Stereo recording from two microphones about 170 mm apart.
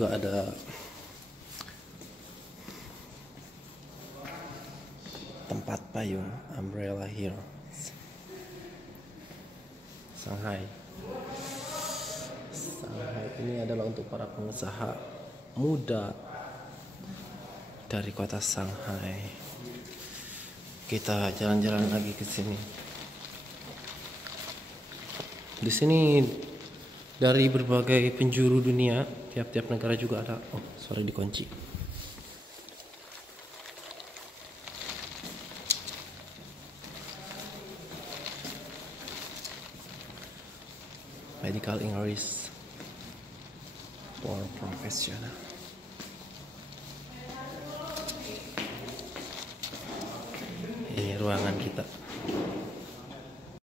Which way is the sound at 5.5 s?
Centre (ahead or behind).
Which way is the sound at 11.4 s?
Centre (ahead or behind).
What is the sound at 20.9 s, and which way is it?
Speech, centre (ahead or behind).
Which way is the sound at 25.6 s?
15° right (ahead or behind).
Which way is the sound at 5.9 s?
Centre (ahead or behind).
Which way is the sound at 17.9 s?
Centre (ahead or behind).